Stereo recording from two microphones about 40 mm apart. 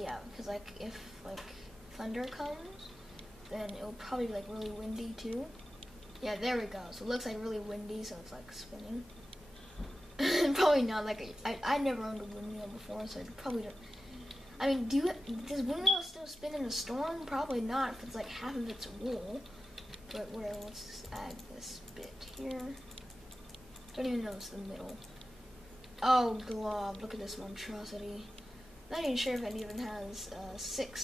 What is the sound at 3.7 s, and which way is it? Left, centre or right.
A woman's voice, centre.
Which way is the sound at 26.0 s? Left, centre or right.
Centre.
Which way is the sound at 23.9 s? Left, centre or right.
Centre.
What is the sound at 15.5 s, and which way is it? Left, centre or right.
Speech, centre.